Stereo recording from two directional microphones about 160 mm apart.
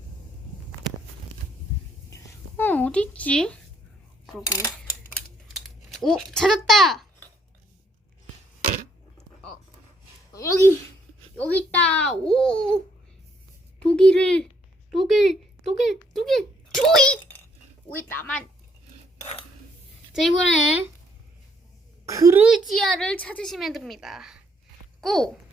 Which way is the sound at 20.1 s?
Centre (ahead or behind).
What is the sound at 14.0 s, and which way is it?
Speech, 5° left (ahead or behind).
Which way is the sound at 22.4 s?
Centre (ahead or behind).